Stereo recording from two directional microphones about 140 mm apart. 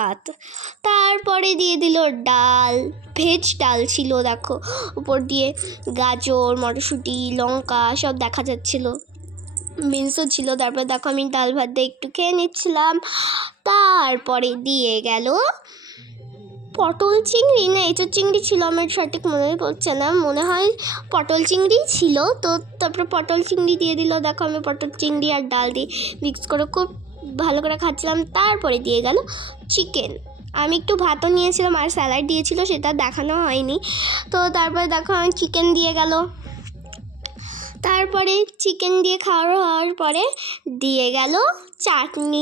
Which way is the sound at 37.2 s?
70° right (ahead or behind).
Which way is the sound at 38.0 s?
50° right (ahead or behind).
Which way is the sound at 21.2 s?
50° right (ahead or behind).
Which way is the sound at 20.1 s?
30° right (ahead or behind).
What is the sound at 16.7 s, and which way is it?
A child's voice, 40° right (ahead or behind).